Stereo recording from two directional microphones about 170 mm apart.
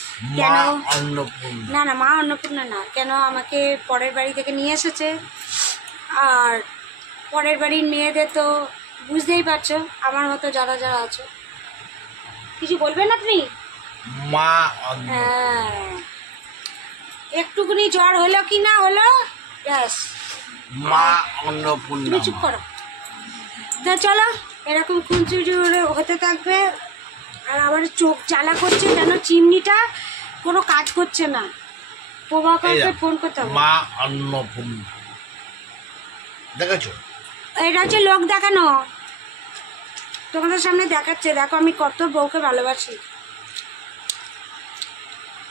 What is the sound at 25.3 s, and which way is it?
A woman's voice, 25° right (ahead or behind).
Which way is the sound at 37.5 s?
10° right (ahead or behind).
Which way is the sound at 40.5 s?
20° right (ahead or behind).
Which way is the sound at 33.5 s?
10° left (ahead or behind).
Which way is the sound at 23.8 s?
15° right (ahead or behind).